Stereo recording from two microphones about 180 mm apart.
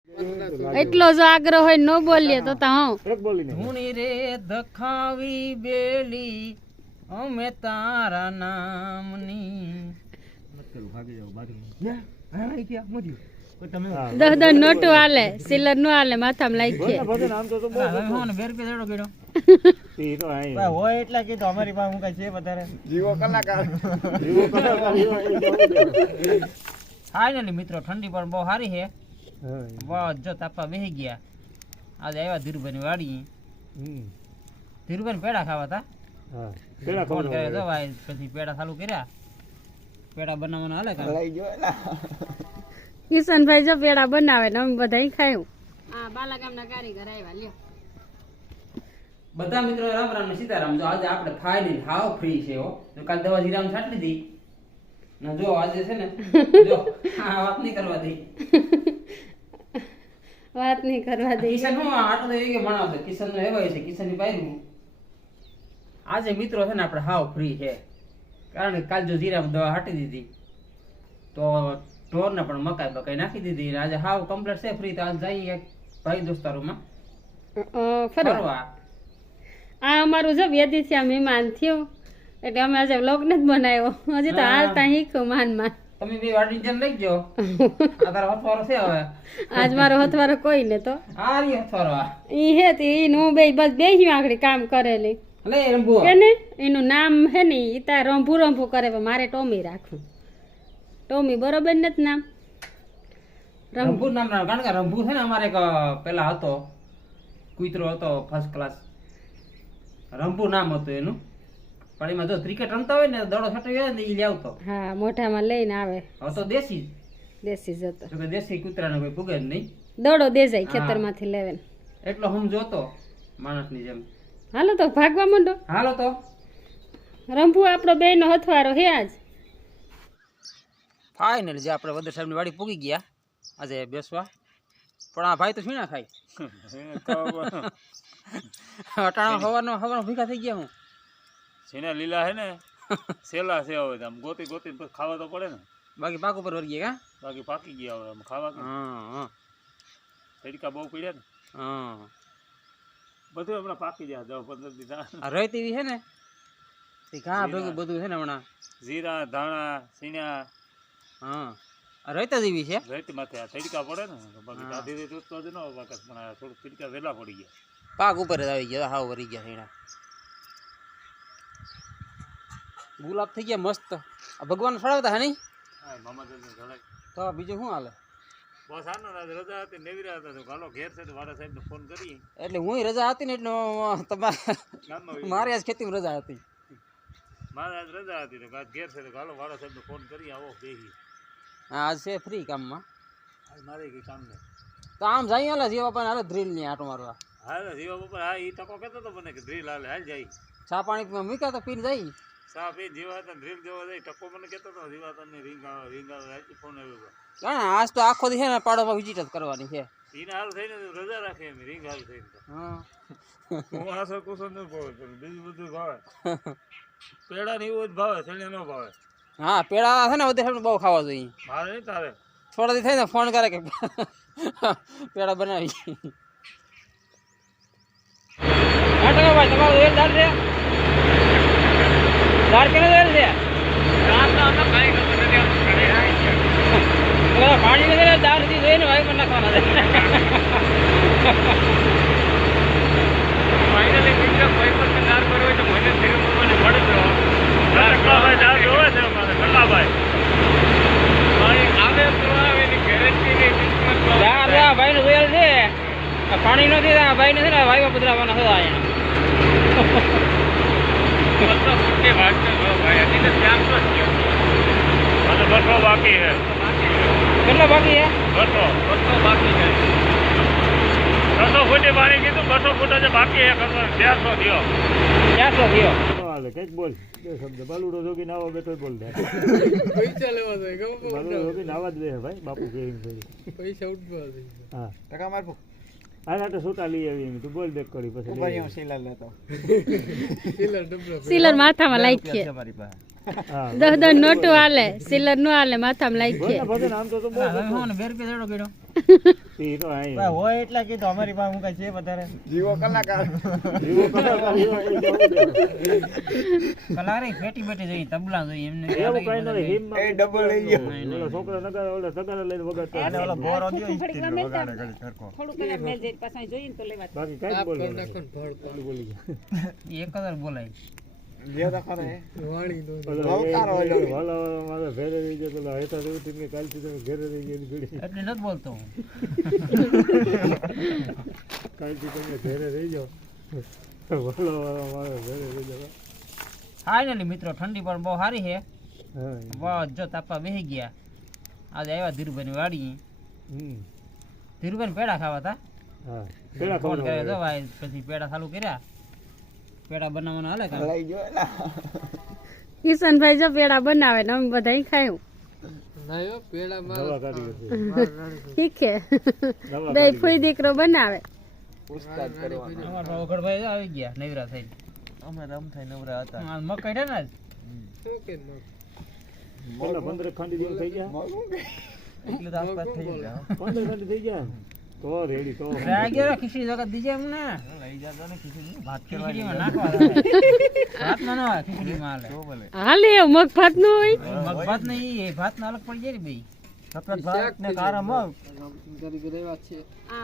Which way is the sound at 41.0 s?
30° right (ahead or behind).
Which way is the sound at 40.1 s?
30° right (ahead or behind).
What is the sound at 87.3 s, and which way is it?
A woman's voice, centre (ahead or behind).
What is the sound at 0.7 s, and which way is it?
A woman's voice, 5° right (ahead or behind).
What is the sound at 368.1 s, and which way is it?
Speech, 70° left (ahead or behind).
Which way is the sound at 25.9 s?
55° left (ahead or behind).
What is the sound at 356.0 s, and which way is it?
Speech, 25° left (ahead or behind).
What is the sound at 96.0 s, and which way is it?
A woman's voice, 5° left (ahead or behind).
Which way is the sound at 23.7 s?
25° left (ahead or behind).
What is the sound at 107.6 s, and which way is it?
Speech, 10° left (ahead or behind).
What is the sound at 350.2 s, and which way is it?
Speech, 45° right (ahead or behind).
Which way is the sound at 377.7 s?
40° left (ahead or behind).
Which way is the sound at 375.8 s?
5° right (ahead or behind).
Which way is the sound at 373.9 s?
20° right (ahead or behind).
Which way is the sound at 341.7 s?
5° right (ahead or behind).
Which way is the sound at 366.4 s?
5° right (ahead or behind).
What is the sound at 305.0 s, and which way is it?
Speech, 45° left (ahead or behind).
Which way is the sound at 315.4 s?
45° left (ahead or behind).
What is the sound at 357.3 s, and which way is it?
A woman's voice, 15° left (ahead or behind).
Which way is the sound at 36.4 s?
20° right (ahead or behind).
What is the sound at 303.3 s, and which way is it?
Speech, 25° left (ahead or behind).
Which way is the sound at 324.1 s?
15° right (ahead or behind).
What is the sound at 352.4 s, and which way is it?
A woman's voice, 15° left (ahead or behind).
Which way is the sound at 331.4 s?
5° left (ahead or behind).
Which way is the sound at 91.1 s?
10° left (ahead or behind).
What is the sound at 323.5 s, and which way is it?
Speech, 50° left (ahead or behind).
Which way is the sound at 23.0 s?
50° left (ahead or behind).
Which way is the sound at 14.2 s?
5° left (ahead or behind).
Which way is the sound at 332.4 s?
35° right (ahead or behind).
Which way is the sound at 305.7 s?
55° left (ahead or behind).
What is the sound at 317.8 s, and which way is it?
Speech, 65° left (ahead or behind).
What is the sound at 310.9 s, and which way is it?
Speech, 5° right (ahead or behind).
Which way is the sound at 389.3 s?
25° right (ahead or behind).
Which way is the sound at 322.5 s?
65° left (ahead or behind).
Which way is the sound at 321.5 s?
55° left (ahead or behind).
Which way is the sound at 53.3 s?
10° left (ahead or behind).